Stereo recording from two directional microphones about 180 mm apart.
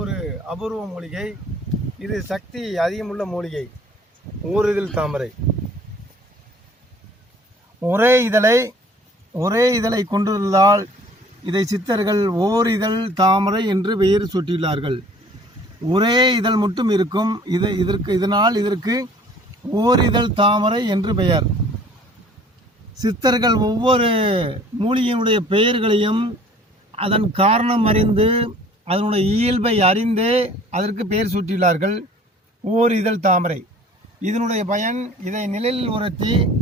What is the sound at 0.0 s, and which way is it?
Speech, 5° right (ahead or behind).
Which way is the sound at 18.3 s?
25° right (ahead or behind).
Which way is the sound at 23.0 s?
20° right (ahead or behind).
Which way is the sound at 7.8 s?
10° right (ahead or behind).